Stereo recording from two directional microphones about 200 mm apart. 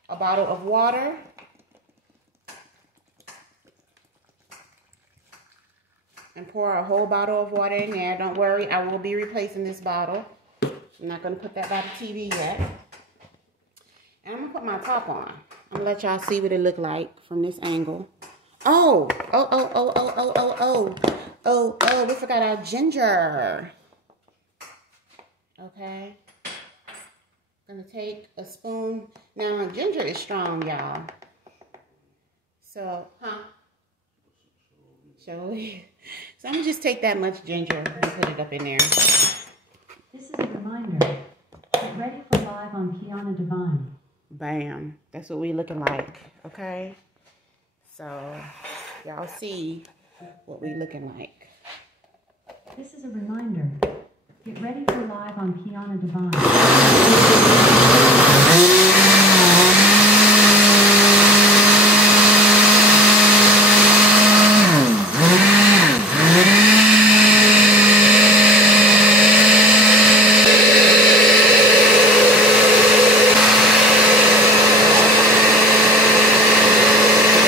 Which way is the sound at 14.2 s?
45° right (ahead or behind).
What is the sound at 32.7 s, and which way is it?
A woman's voice, 50° right (ahead or behind).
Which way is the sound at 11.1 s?
50° right (ahead or behind).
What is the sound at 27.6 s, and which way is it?
Speech, 50° right (ahead or behind).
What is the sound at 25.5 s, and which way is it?
Speech, 50° right (ahead or behind).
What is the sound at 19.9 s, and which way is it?
Music, 55° right (ahead or behind).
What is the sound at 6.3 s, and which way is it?
Speech, 55° right (ahead or behind).